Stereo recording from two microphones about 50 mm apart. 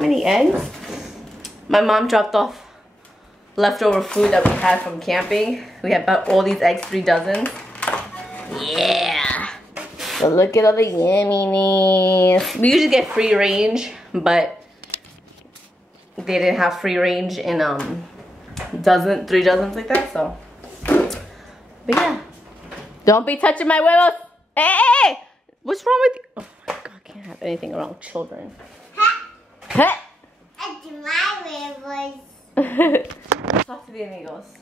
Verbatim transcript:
many eggs. My mom dropped off leftover food that we had from camping. We had about all these eggs, three dozens. Yeah. So look at all the yumminess. We usually get free range, but they didn't have free range in um dozen, three dozens like that. So, but yeah. Don't be touching my huevos. Hey, hey, hey. What's wrong with you? Oh my God, I can't have anything around children. Ha! Ha! Talk to the amigos.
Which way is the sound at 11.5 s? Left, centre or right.
Left.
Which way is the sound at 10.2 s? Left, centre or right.
Left.